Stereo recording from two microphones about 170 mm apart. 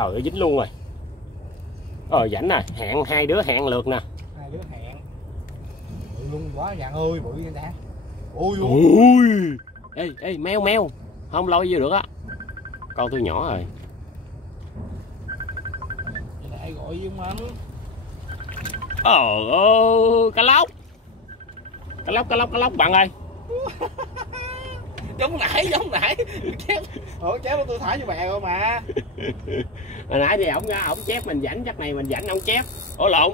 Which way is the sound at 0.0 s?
30° left (ahead or behind).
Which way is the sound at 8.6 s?
45° left (ahead or behind).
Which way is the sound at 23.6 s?
40° right (ahead or behind).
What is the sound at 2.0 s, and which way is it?
Speech, 25° left (ahead or behind).